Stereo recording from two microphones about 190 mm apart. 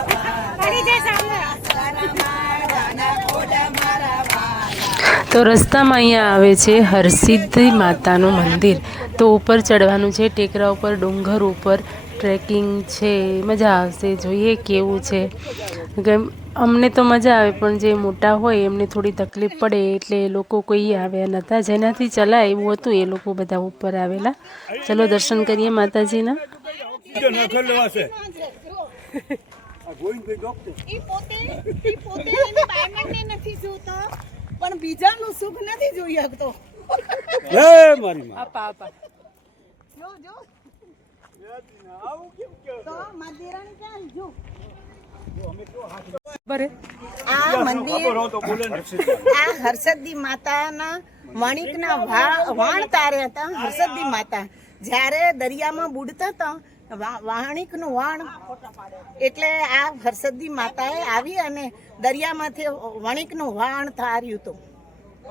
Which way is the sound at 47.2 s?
15° right (ahead or behind).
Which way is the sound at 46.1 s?
10° left (ahead or behind).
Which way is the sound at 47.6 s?
10° right (ahead or behind).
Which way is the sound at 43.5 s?
10° left (ahead or behind).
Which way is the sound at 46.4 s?
15° right (ahead or behind).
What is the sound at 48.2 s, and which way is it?
A woman's voice, 5° left (ahead or behind).